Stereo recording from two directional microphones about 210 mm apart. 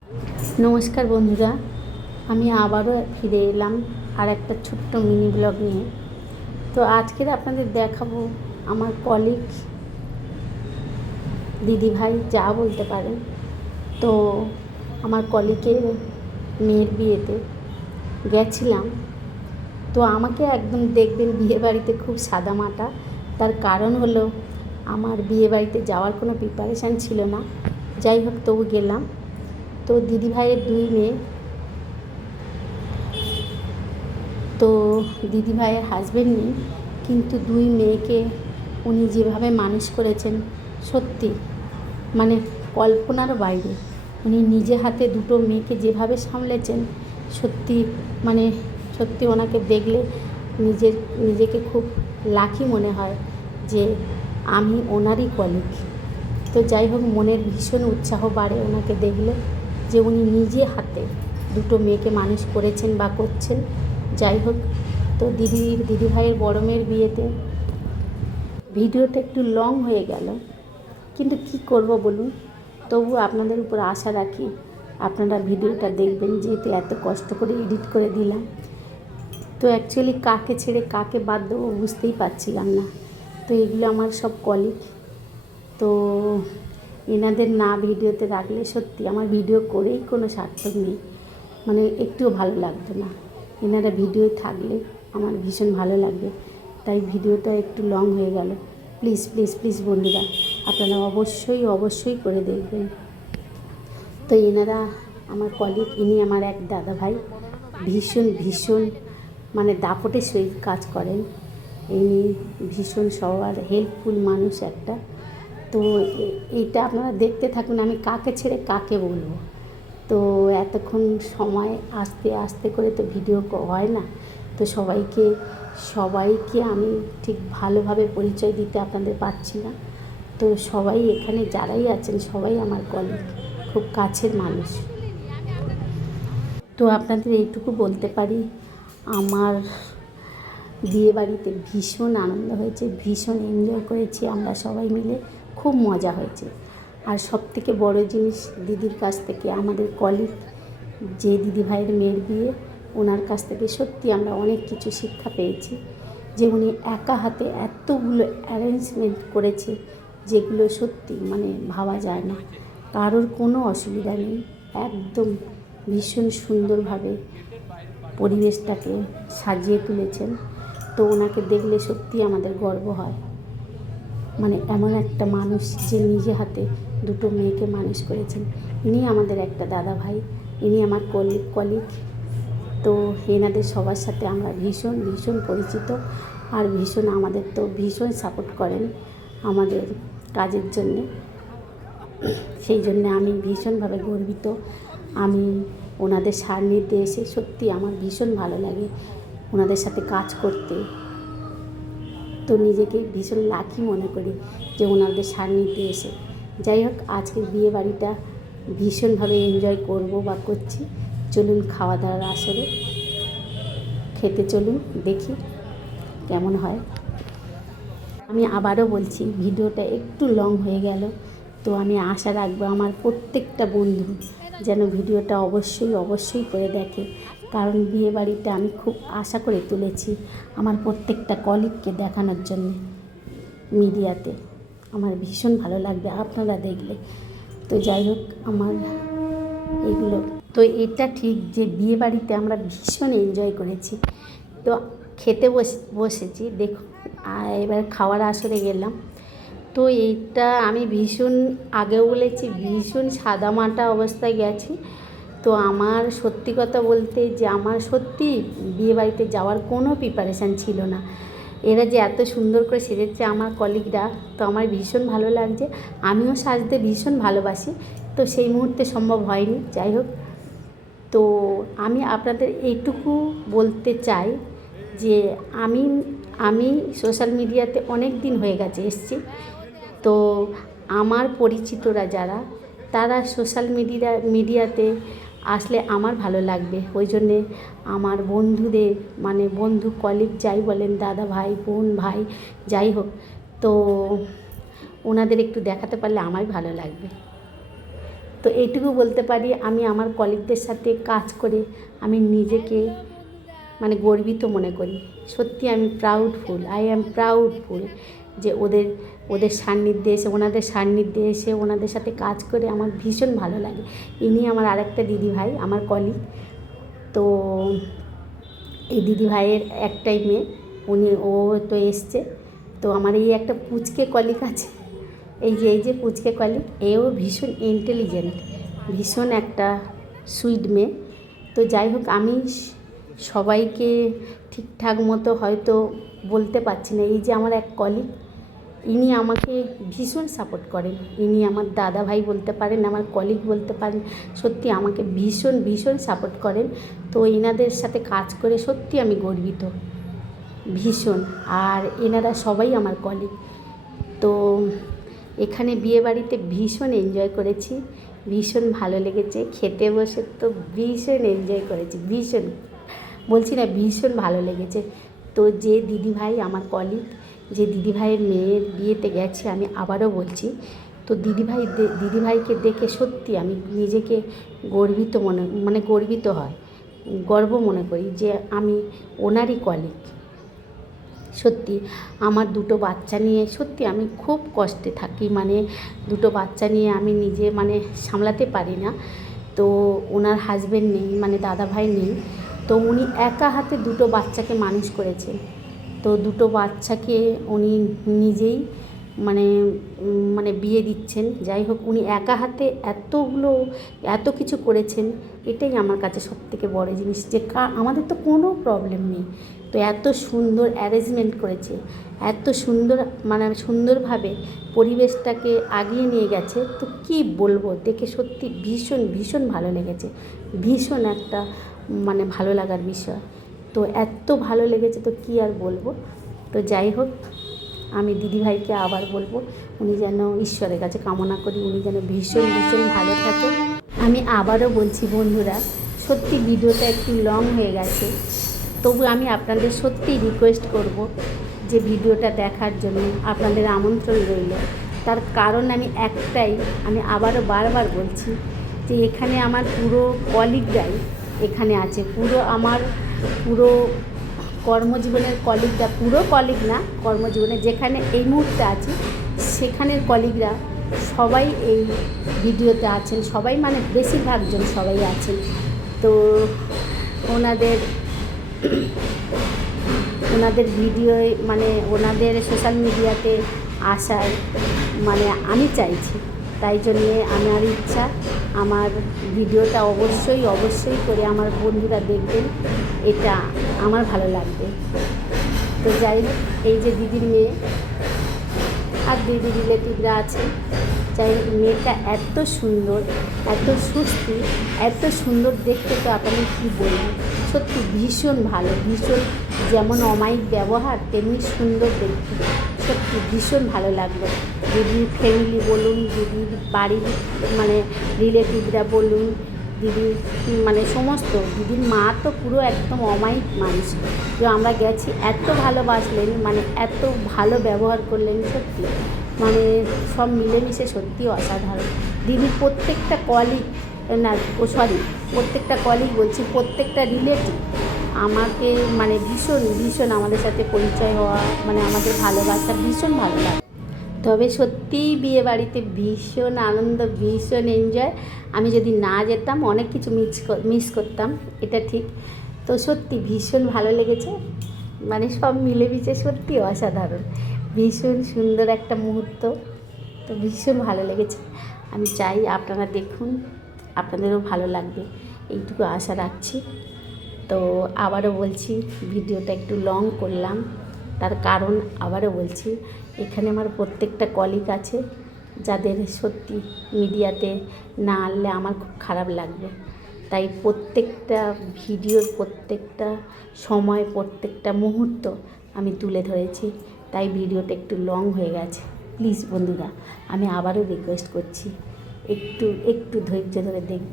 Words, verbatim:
नमस्कार बंधुरा आमी आबारो फिरे एलाम और एक छोट्ट मिनी ब्लग निये। तो आज के आपनादेर देखाबो आमार कलिग दिदी भाई जा बोलते पारेन। तो आमार कलिगेर मेयेर बियेते गेछिलाम। तो आमाके एकदम देखबेन बिये बाड़ीते खूब सादा माटा। तार कारण हलो आमार बिये बाड़ीते जाওয়ার कोनो प्रिपारेशन छिलो ना, যাই হোক तबु गेलाम। तो दिदी भाइয়ের दुई मेये, तो दिदी भाइয়ের हाजबेंड नेই, किन्तु दुई मेयेके उनी जेभावे मानुष करेছেন सत्यि माने कल्पनार बाइरे। उनी निजे हाथे दुटो मेयेके जेभावे सामलेছেন सत्यि माने सत्यि ओनाके देखले निजे निजेके खूब लाकी मने हय जे आमी ओनारই कलिग। तो যাই হোক মনের भीषण उत्साह बाड़े ओनाके देखले যে উনি নিজে হাতে দুটো মেয়েকে মানুষ করেছেন বা করছেন। যাই হোক তো দিদি দিদি ভাইয়ের বড় মেয়ের বিয়েতে ভিডিওটা একটু লং হয়ে গেল, কিন্তু কি করব বলুন, তবু আপনাদের উপর আশা রাখি আপনারা ভিডিওটা দেখবেন, যেহেতু এত কষ্ট করে এডিট করে দিলাম। তো অ্যাকচুয়ালি কাকে ছেড়ে কাকে বাদ দেবো বুঝতেই পারছিলাম না। তো এগুলো আমার সব কলিগ। তো এনাদের না ভিডিওতে রাখলে সত্যি আমার ভিডিও করেই কোনো সার্থক নেই, মানে একটুও ভালো লাগতো না। এনারা ভিডিও থাকলে আমার ভীষণ ভালো লাগবে, তাই ভিডিওটা একটু লং হয়ে গেল। প্লিজ প্লিজ প্লিজ বন্ধুরা আপনারা অবশ্যই অবশ্যই করে দেখবেন। তো এনারা আমার কলিগ, ইনি আমার এক দাদা ভাই, ভীষণ ভীষণ মানে দাপটের সহিত কাজ করেন। ইনি ভীষণ সবার হেল্পফুল মানুষ একটা। তো এইটা আপনারা দেখতে থাকুন, আমি কাকে ছেড়ে কাকে বলবো। তো এতক্ষণ সময় আস্তে আস্তে করে তো ভিডিও হয় না। তো সবাইকে সবাইকে আমি ঠিক ভালোভাবে পরিচয় দিতে আপনাদের পারছি না। তো সবাই এখানে যারাই আছেন সবাই আমার কলিগ, খুব কাছের মানুষ। তো আপনাদের এইটুকু বলতে পারি, আমার বিয়ে বাড়িতে ভীষণ আনন্দ হয়েছে, ভীষণ এনজয় করেছি আমরা সবাই মিলে, খুব মজা হয়েছে। আর সবথেকে বড় জিনিস দিদির কাছ থেকে, আমাদের কলিগ যে দিদি ভাইয়ের মেয়ের বিয়ে, ওনার কাছ থেকে সত্যি আমরা অনেক কিছু শিক্ষা পেয়েছি। যে উনি একা হাতে এতগুলো অ্যারেঞ্জমেন্ট করেছে যেগুলো সত্যি মানে ভাবা যায় না। কারোর কোনো অসুবিধা নেই, একদম ভীষণ সুন্দরভাবে পরিবেশটাকে সাজিয়ে তুলেছেন। তো ওনাকে দেখলে সত্যি আমাদের গর্ব হয়, মানে এমন একটা মানুষ যে নিজে হাতে দুটো মেয়েকে মানুষ করেছেন। ইনি আমাদের একটা দাদা ভাই, ইনি আমার কলিগ কলিগ তো এনাদের সবার সাথে আমরা ভীষণ ভীষণ পরিচিত, আর ভীষণ আমাদের তো ভীষণ সাপোর্ট করেন আমাদের কাজের জন্যে। সেই জন্য আমি ভীষণভাবে গর্বিত। আমি ওনাদের সান্নিধ্যে সত্যি আমার ভীষণ ভালো লাগে ওনাদের সাথে কাজ করতে। তো নিজেকে ভীষণ লাকি মনে করি যে ওনাদের সান্নিধ্যে এসে। যাই হোক, আজকের বিয়ে বাড়িটা ভীষণভাবে এনজয় করব বা করছি। চলুন খাওয়া দাওয়ার আসরে খেতে চলুন, দেখি কেমন হয়। আমি আবারও বলছি, ভিডিওটা একটু লং হয়ে গেল, তো আমি আশা রাখবো আমার প্রত্যেকটা বন্ধু যেন ভিডিওটা অবশ্যই অবশ্যই করে দেখে, কারণ বিয়ে বাড়িটা আমি খুব আশা করে তুলেছি আমার প্রত্যেকটা কলিগকে দেখানোর জন্য মিডিয়াতে। আমার ভীষণ ভালো লাগবে আপনারা দেখলে। তো যাই হোক, আমার এগুলো তো এটা ঠিক যে বিয়ে বাড়িতে আমরা ভীষণ এনজয় করেছি। তো খেতে বসে বসেছি দেখুন, এবার খাওয়ার আসরে গেলাম। তো এইটা আমি ভীষণ আগেও বলেছি ভীষণ সাদামাটা অবস্থায় গেছি। তো আমার সত্যি কথা বলতে যে আমার সত্যি বিয়েবাড়িতে যাওয়ার কোনো প্রিপারেশান ছিল না। এরা যে এত সুন্দর করে সেজেছে আমার কলিগরা, তো আমার ভীষণ ভালো লাগছে। আমিও সাজতে ভীষণ ভালোবাসি, তো সেই মুহূর্তে সম্ভব হয়নি। যাই হোক, তো আমি আপনাদের এইটুকু বলতে চাই যে আমি আমি সোশ্যাল মিডিয়াতে অনেক দিন হয়ে গেছে এসছি। তো আমার পরিচিতরা যারা, তারা সোশ্যাল মিডিয়া মিডিয়াতে আসলে আমার ভালো লাগবে। ওই জন্যে আমার বন্ধুদের, মানে বন্ধু কলিগ যাই বলেন, দাদা ভাই বোন ভাই যাই হোক, তো ওনাদের একটু দেখাতে পারলে আমায় ভালো লাগবে। তো এইটুকু বলতে পারি, আমি আমার কলিগদের সাথে কাজ করে আমি নিজেকে মানে গর্বিত মনে করি। সত্যি আমি প্রাউডফুল, আই অ্যাম প্রাউডফুল যে ওদের ওদের সান্নিধ্যে এসে ওনাদের সান্নিধ্যে এসে ওনাদের সাথে কাজ করে আমার ভীষণ ভালো লাগে। ইনি আমার আরেকটা দিদিভাই, আমার কলিগ। তো এই দিদিভাইয়ের একটাই মেয়ে, উনি ও তো এসছে। তো আমার এই একটা পুচকে কলিগ আছে, এই যে এই যে পুচকে কলিগ, এও ভীষণ ইন্টেলিজেন্ট, ভীষণ একটা সুইট মেয়ে। তো যাই হোক, আমি সবাইকে ঠিকঠাক মতো হয়তো বলতে পারছি না। এই যে আমার এক কলিগ, ইনি আমাকে ভীষণ সাপোর্ট করেন। ইনি আমার দাদা ভাই বলতে পারেন, আমার কলিগ বলতে পারেন। সত্যি আমাকে ভীষণ ভীষণ সাপোর্ট করেন। তো এনাদের সাথে কাজ করে সত্যি আমি গর্বিত ভীষণ। আর এনারা সবাই আমার কলিগ। তো এখানে বিয়েবাড়িতে ভীষণ এনজয় করেছি, ভীষণ ভালো লেগেছে। খেতে বসে তো ভীষণ এনজয় করেছি, ভীষণ বলছি না, ভীষণ ভালো লেগেছে। তো যে দিদিভাই আমার কলিগ, যে দিদিভাইয়ের মেয়ের বিয়েতে গেছে, আমি আবারও বলছি, তো দিদিভাই দিদিভাইকে দেখে সত্যি আমি নিজেকে গর্বিত মনে মানে গর্বিত হয়, গর্ব মনে করি যে আমি ওনারই কলিগ। সত্যি আমার দুটো বাচ্চা নিয়ে সত্যি আমি খুব কষ্টে থাকি, মানে দুটো বাচ্চা নিয়ে আমি নিজে মানে সামলাতে পারি না। তো ওনার হাজব্যান্ড নেই, মানে দাদা ভাই নেই, তো উনি একা হাতে দুটো বাচ্চাকে মানুষ করেছেন। তো দুটো বাচ্চাকে উনি নিজেই মানে মানে বিয়ে দিচ্ছেন। যাই হোক, উনি একা হাতে এতগুলো এত কিছু করেছেন, এটাই আমার কাছে সবথেকে বড় জিনিস, যে কা আমাদের তো কোনো প্রবলেম নেই, তো এত সুন্দর অ্যারেঞ্জমেন্ট করেছে, এত সুন্দর মানে সুন্দরভাবে পরিবেশটাকে আগিয়ে নিয়ে গেছে। তো কী বলবো, দেখে সত্যি ভীষণ ভীষণ ভালো লেগেছে, ভীষণ একটা মানে ভালো লাগার বিষয়। তো এত ভালো লেগেছে, তো কী আর বলবো। তো যাই হোক, আমি দিদিভাইকে আবার বলবো, উনি যেন ঈশ্বরের কাছে কামনা করি উনি যেন ভীষণ ভীষণ ভালো থাকে। আমি আবারও বলছি বন্ধুরা, সত্যি ভিডিওটা একটু লং হয়ে গেছে, তবু আমি আপনাদের সত্যিই রিকোয়েস্ট করব যে ভিডিওটা দেখার জন্য আপনাদের আমন্ত্রণ রইল। তার কারণ আমি একটাই, আমি আবারও বারবার বলছি যে এখানে আমার পুরো কলিগরাই এখানে আছে, পুরো আমার পুরো কর্মজীবনের কলিগরা, পুরো কলিগ না, কর্মজীবনে যেখানে এই মুহূর্তে আছি সেখানের কলিগরা সবাই এই ভিডিওতে আছেন, সবাই মানে বেশিরভাগজন সবাই আছেন। তো ওনাদের ওনাদের ভিডিও মানে ওনাদের সোশ্যাল মিডিয়াতে আসার মানে আমি চাইছি, তাই জন্যে আমার ইচ্ছা আমার ভিডিওটা অবশ্যই অবশ্যই করে আমার বন্ধুরা দেখবেন, এটা আমার ভালো লাগবে। তো যাই হোক, এই যে দিদির মেয়ে আর দিদি রিলেটিভরা আছে, যাই হোক, মেয়েটা এত সুন্দর, এত সুস্থি, এত সুন্দর দেখতে, তো আপনাদের কী বলবো, সত্যি ভীষণ ভালো, ভীষণ যেমন অমায়িক ব্যবহার তেমনি সুন্দর দেখতে, সত্যি ভীষণ ভালো লাগলো। দিদির ফ্যামিলি বলুন, দিদির বাড়ির মানে রিলেটিভরা বলুন, দিদির মানে সমস্ত, দিদির মা তো পুরো একদম অমায়িক মানুষ। তো আমরা গেছি, এত ভালোবাসলেন, মানে এত ভালো ব্যবহার করলেন, সত্যি মানে সব মিলেমিশে সত্যি অসাধারণ। দিদির প্রত্যেকটা কলিগ না ও সরি প্রত্যেকটা কলিগ বলছি প্রত্যেকটা রিলেটিভ আমাকে মানে ভীষণ ভীষণ আমাদের সাথে পরিচয় হওয়া, মানে আমাদের ভালোবাসা ভীষণ ভালো লাগে। তবে সত্যিই বিয়েবাড়িতে ভীষণ আনন্দ, ভীষণ এনজয়। আমি যদি না যেতাম অনেক কিছু মিস মিস করতাম, এটা ঠিক। তো সত্যি ভীষণ ভালো লেগেছে, মানে সব মিলেমিশে সত্যি অসাধারণ, ভীষণ সুন্দর একটা মুহূর্ত। তো ভীষণ ভালো লেগেছে, আমি চাই আপনারা দেখুন, আপনাদেরও ভালো লাগবে, এইটুকু আশা রাখছি। তো আবারও বলছি, ভিডিওটা একটু লং করলাম, তার কারণ আবারও বলছি, এখানে আমার প্রত্যেকটা কলিগ আছে যাদের সত্যি মিডিয়াতে না আনলে আমার খুব খারাপ লাগবে। তাই প্রত্যেকটা ভিডিওর প্রত্যেকটা সময় প্রত্যেকটা মুহূর্ত আমি তুলে ধরেছি, তাই ভিডিওটা একটু লং হয়ে গেছে। প্লিজ বন্ধুরা, আমি আবারও রিকোয়েস্ট করছি, একটু একটু ধৈর্য ধরে দেখবেন।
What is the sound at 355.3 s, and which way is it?
A woman's voice, 5° left (ahead or behind).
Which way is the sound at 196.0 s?
10° left (ahead or behind).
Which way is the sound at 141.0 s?
15° left (ahead or behind).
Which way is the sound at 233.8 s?
15° left (ahead or behind).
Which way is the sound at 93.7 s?
15° left (ahead or behind).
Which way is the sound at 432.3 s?
25° left (ahead or behind).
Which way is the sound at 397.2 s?
10° left (ahead or behind).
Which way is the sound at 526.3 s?
10° left (ahead or behind).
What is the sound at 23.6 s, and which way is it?
A woman's voice, 15° left (ahead or behind).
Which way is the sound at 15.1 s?
15° left (ahead or behind).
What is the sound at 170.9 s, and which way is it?
A woman's voice, 10° left (ahead or behind).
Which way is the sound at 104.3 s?
15° left (ahead or behind).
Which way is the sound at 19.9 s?
15° left (ahead or behind).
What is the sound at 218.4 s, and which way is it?
A woman's voice, 10° left (ahead or behind).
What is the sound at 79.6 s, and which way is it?
A woman's voice, 10° left (ahead or behind).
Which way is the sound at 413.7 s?
10° left (ahead or behind).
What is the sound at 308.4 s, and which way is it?
A woman's voice, 10° left (ahead or behind).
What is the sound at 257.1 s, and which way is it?
A woman's voice, 10° left (ahead or behind).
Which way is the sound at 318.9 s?
10° left (ahead or behind).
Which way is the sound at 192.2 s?
10° left (ahead or behind).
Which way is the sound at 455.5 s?
15° left (ahead or behind).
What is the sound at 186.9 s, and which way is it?
A woman's voice, 15° left (ahead or behind).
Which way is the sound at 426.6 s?
10° left (ahead or behind).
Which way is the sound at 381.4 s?
10° left (ahead or behind).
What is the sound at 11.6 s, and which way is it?
A woman's voice, 10° left (ahead or behind).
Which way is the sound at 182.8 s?
10° left (ahead or behind).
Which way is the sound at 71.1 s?
10° left (ahead or behind).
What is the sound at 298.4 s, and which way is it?
A woman's voice, 10° left (ahead or behind).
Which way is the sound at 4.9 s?
20° left (ahead or behind).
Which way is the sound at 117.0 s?
15° left (ahead or behind).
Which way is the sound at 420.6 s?
10° left (ahead or behind).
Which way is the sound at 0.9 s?
5° left (ahead or behind).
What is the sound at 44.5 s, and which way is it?
A woman's voice, 20° left (ahead or behind).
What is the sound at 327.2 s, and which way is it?
A woman's voice, 10° left (ahead or behind).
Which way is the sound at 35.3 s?
15° left (ahead or behind).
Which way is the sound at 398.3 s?
10° left (ahead or behind).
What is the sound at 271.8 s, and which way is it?
A woman's voice, 5° left (ahead or behind).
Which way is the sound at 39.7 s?
30° left (ahead or behind).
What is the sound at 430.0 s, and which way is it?
A woman's voice, 10° left (ahead or behind).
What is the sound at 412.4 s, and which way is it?
A woman's voice, 25° left (ahead or behind).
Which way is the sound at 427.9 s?
10° left (ahead or behind).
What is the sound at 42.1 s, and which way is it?
A woman's voice, 15° left (ahead or behind).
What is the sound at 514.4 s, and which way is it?
A woman's voice, 10° left (ahead or behind).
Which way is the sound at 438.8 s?
10° left (ahead or behind).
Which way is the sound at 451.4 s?
15° left (ahead or behind).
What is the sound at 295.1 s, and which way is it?
A woman's voice, 5° left (ahead or behind).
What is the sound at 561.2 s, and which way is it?
A woman's voice, 5° left (ahead or behind).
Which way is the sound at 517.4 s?
10° left (ahead or behind).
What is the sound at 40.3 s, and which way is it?
A woman's voice, 20° left (ahead or behind).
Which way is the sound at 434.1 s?
5° left (ahead or behind).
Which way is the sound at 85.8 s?
15° left (ahead or behind).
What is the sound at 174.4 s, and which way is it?
A woman's voice, 15° left (ahead or behind).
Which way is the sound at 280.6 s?
5° left (ahead or behind).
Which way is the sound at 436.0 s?
15° left (ahead or behind).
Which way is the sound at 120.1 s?
15° left (ahead or behind).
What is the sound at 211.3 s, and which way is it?
A woman's voice, 15° left (ahead or behind).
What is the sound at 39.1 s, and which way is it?
A woman's voice, 20° left (ahead or behind).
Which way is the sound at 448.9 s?
10° left (ahead or behind).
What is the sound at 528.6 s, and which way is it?
A woman's voice, 10° left (ahead or behind).